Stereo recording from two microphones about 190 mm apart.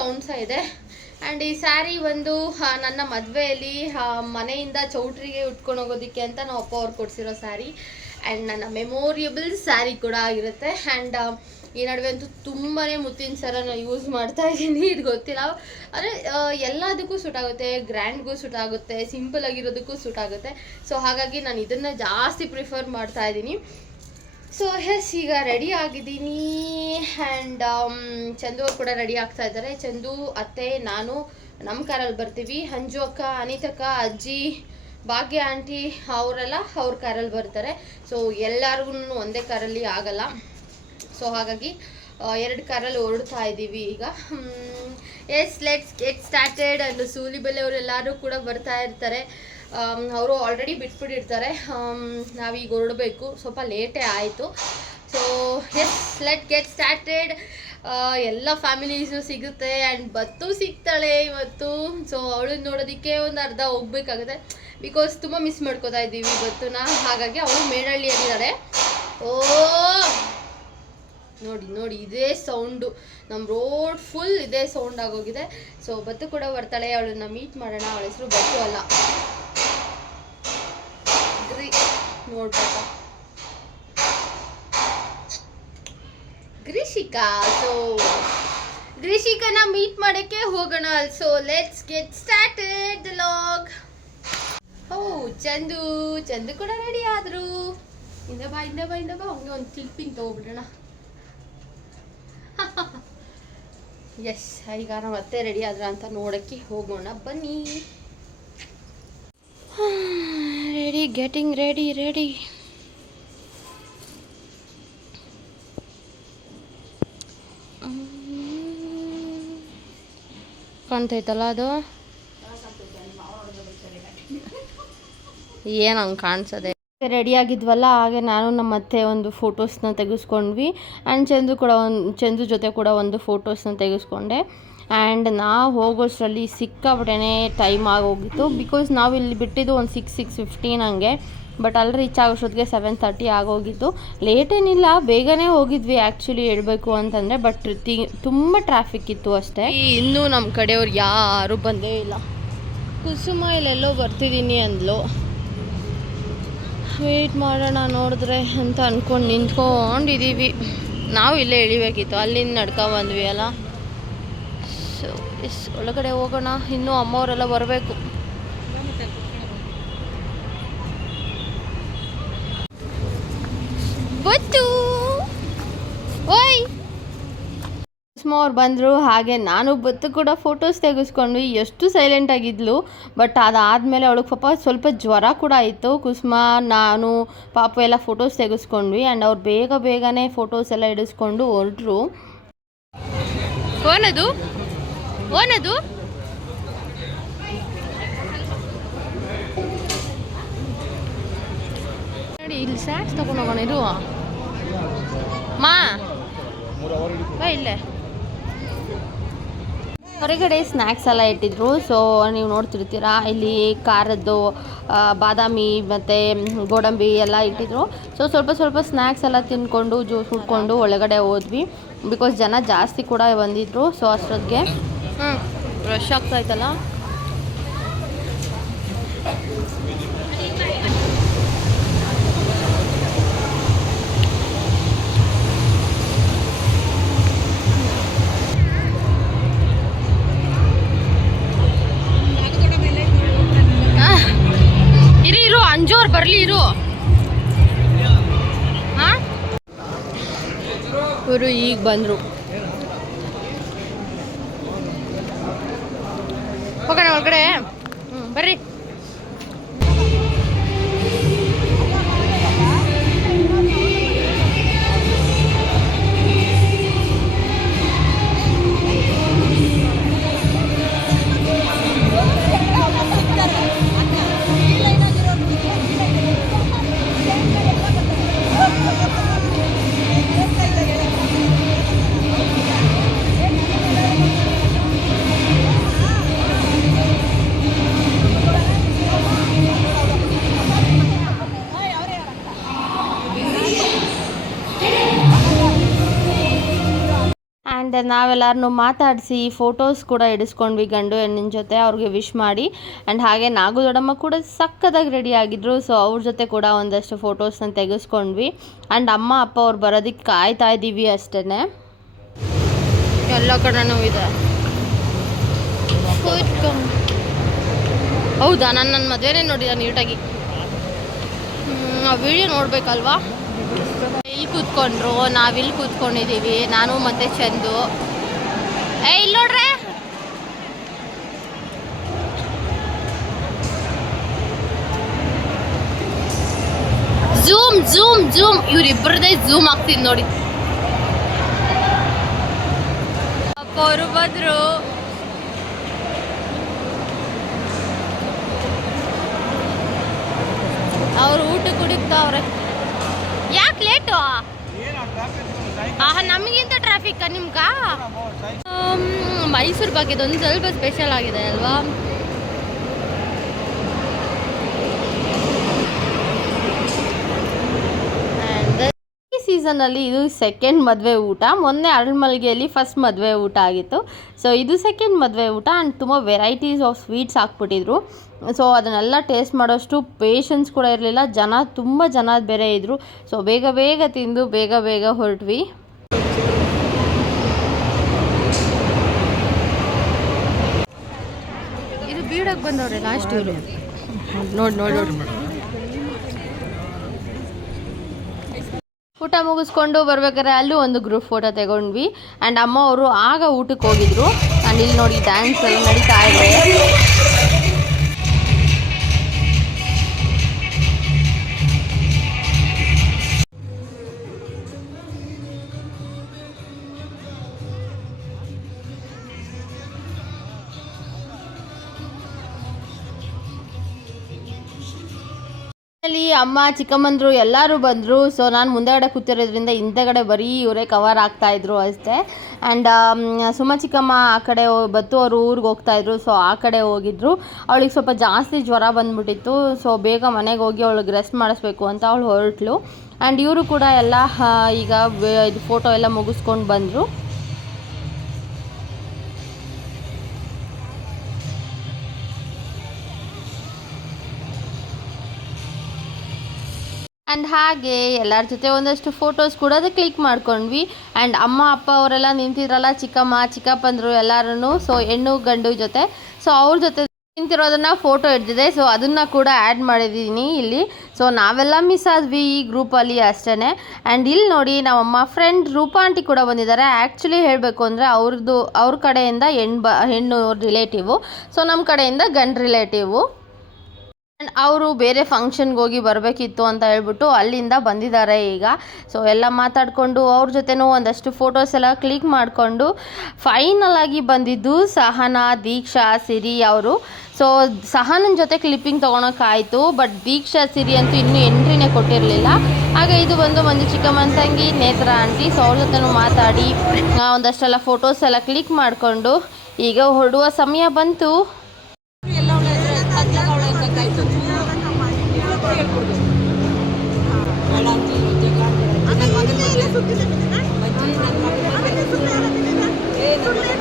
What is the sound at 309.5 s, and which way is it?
Speech, 30° left (ahead or behind).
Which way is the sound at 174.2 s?
25° right (ahead or behind).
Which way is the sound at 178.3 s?
30° left (ahead or behind).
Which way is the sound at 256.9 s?
15° right (ahead or behind).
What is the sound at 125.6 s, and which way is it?
A woman's voice, 25° right (ahead or behind).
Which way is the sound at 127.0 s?
30° left (ahead or behind).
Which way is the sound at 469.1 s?
20° left (ahead or behind).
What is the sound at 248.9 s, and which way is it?
Vehicle, 5° right (ahead or behind).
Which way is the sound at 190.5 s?
30° left (ahead or behind).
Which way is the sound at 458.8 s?
25° left (ahead or behind).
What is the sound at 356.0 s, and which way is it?
Speech, 10° right (ahead or behind).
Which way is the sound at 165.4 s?
5° left (ahead or behind).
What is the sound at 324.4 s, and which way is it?
Speech, centre (ahead or behind).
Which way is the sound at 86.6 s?
5° left (ahead or behind).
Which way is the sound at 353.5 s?
Centre (ahead or behind).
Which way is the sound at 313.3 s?
15° right (ahead or behind).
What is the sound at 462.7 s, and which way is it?
A woman's voice, 20° left (ahead or behind).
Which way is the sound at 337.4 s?
5° right (ahead or behind).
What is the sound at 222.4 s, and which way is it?
Speech, 10° left (ahead or behind).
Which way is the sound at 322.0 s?
10° left (ahead or behind).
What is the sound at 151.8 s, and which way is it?
Speech, 40° right (ahead or behind).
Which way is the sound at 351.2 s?
20° left (ahead or behind).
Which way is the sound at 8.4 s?
Centre (ahead or behind).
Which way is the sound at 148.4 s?
25° left (ahead or behind).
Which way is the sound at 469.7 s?
20° left (ahead or behind).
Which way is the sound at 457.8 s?
25° left (ahead or behind).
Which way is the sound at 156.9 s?
30° right (ahead or behind).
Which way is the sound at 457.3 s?
5° left (ahead or behind).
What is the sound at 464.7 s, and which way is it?
A woman's voice, 25° left (ahead or behind).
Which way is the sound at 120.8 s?
15° right (ahead or behind).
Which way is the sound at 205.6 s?
20° right (ahead or behind).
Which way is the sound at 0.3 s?
Centre (ahead or behind).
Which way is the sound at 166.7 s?
Centre (ahead or behind).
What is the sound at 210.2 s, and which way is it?
A woman's voice, 30° left (ahead or behind).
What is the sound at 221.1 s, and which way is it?
Mantra, 30° left (ahead or behind).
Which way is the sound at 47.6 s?
Centre (ahead or behind).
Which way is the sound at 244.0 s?
10° right (ahead or behind).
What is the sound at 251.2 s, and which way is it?
Speech, 20° right (ahead or behind).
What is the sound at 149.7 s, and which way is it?
A woman's voice, 15° right (ahead or behind).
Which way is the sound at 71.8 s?
5° left (ahead or behind).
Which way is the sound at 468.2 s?
Centre (ahead or behind).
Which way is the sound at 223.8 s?
30° left (ahead or behind).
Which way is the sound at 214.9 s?
30° left (ahead or behind).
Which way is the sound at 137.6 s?
25° left (ahead or behind).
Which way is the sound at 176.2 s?
20° right (ahead or behind).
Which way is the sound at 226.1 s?
10° left (ahead or behind).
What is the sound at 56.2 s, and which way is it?
A woman's voice, centre (ahead or behind).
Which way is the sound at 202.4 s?
10° right (ahead or behind).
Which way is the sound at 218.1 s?
25° left (ahead or behind).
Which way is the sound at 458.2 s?
5° left (ahead or behind).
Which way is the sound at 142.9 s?
25° left (ahead or behind).